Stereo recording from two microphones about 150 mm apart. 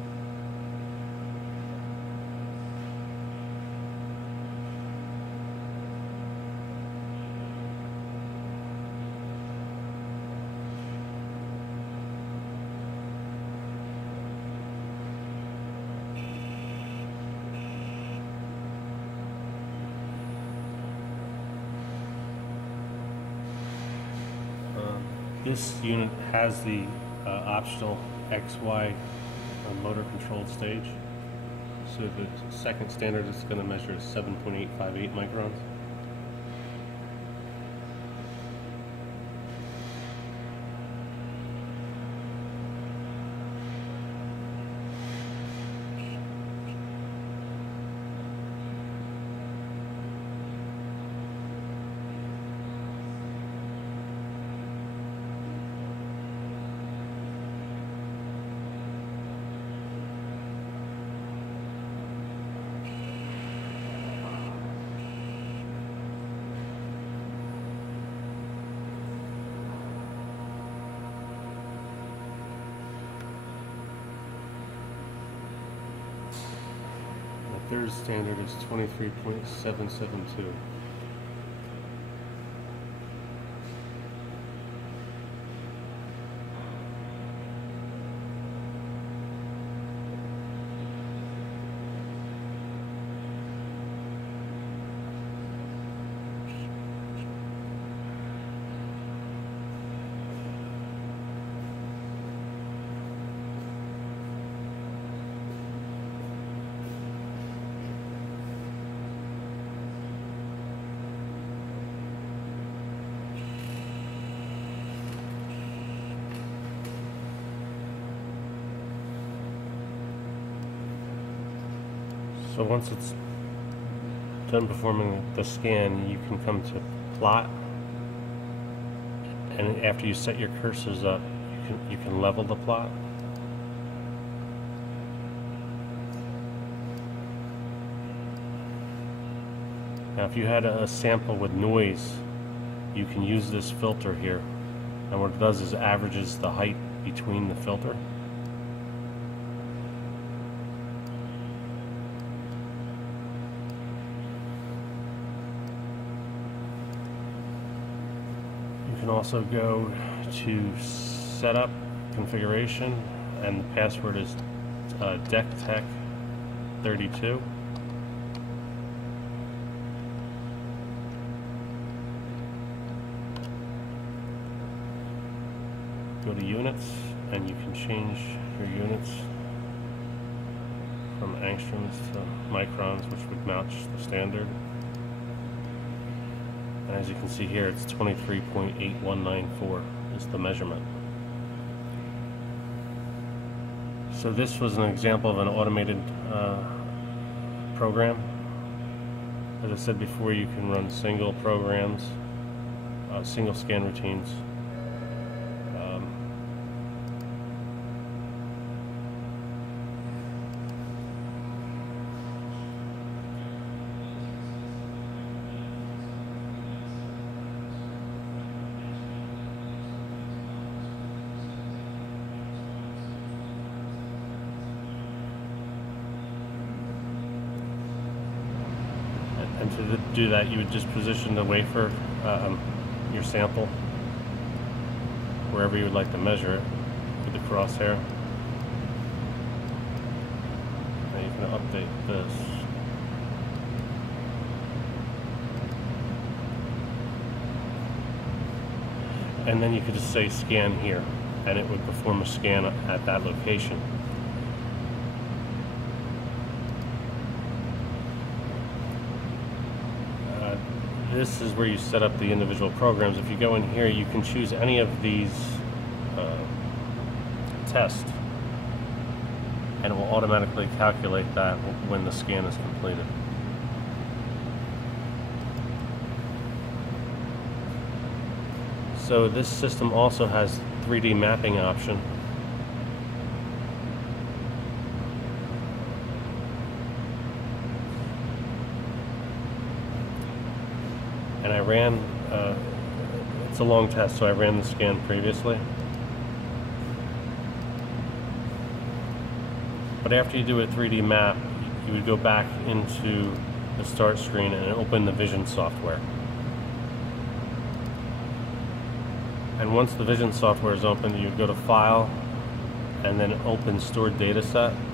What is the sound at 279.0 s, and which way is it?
Speech, 45° left (ahead or behind).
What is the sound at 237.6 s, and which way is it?
Speech, 45° left (ahead or behind).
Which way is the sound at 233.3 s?
45° left (ahead or behind).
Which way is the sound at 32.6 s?
45° left (ahead or behind).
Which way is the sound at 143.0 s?
50° left (ahead or behind).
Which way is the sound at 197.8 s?
45° left (ahead or behind).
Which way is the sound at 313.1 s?
40° left (ahead or behind).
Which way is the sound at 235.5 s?
45° left (ahead or behind).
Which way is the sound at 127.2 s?
50° left (ahead or behind).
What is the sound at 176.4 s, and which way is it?
Speech, 50° left (ahead or behind).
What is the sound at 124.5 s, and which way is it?
Speech, 55° left (ahead or behind).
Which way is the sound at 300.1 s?
40° left (ahead or behind).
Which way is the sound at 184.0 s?
45° left (ahead or behind).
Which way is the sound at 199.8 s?
50° left (ahead or behind).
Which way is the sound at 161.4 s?
45° left (ahead or behind).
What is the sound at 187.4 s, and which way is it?
A man's voice, 50° left (ahead or behind).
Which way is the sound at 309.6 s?
40° left (ahead or behind).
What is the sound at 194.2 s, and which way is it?
A man's voice, 45° left (ahead or behind).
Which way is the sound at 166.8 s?
50° left (ahead or behind).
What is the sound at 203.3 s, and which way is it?
Speech, 50° left (ahead or behind).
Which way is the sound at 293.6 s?
40° left (ahead or behind).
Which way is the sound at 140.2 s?
50° left (ahead or behind).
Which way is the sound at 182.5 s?
45° left (ahead or behind).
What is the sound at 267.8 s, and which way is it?
Speech, 40° left (ahead or behind).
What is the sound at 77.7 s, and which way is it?
Speech, 50° left (ahead or behind).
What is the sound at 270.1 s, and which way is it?
Speech, 30° left (ahead or behind).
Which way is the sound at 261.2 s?
50° left (ahead or behind).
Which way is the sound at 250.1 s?
50° left (ahead or behind).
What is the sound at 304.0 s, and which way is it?
Speech, 40° left (ahead or behind).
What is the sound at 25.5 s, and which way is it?
Speech, 55° left (ahead or behind).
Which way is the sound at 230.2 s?
45° left (ahead or behind).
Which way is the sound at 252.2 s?
45° left (ahead or behind).